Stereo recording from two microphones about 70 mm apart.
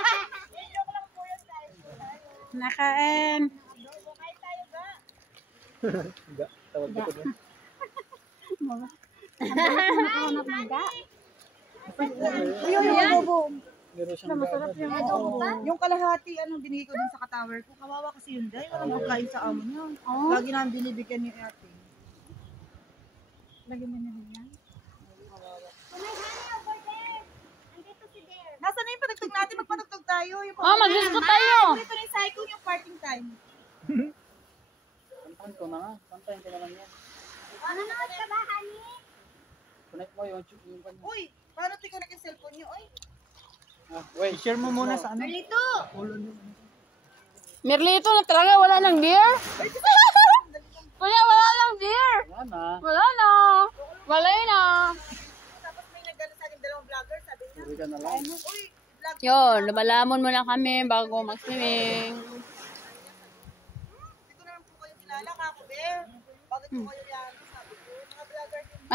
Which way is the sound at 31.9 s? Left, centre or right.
Centre.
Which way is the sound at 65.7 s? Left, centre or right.
Centre.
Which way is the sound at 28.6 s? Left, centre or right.
Left.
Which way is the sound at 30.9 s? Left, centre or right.
Centre.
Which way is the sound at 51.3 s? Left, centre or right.
Left.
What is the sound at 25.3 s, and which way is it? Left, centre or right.
Vehicle, right.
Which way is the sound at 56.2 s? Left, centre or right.
Left.